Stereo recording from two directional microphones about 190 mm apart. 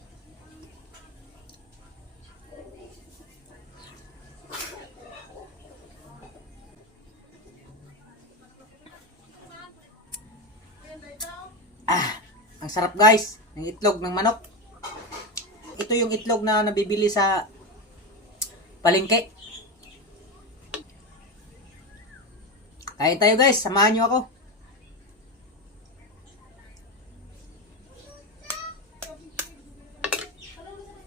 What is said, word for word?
Ah, ang sarap guys ng itlog ng manok. Ito yung itlog na nabibili sa palengke. Kain tayo guys, samahan nyo ako.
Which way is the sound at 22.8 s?
20° left (ahead or behind).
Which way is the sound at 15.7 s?
20° left (ahead or behind).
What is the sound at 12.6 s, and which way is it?
Speech, 20° left (ahead or behind).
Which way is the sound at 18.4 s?
20° left (ahead or behind).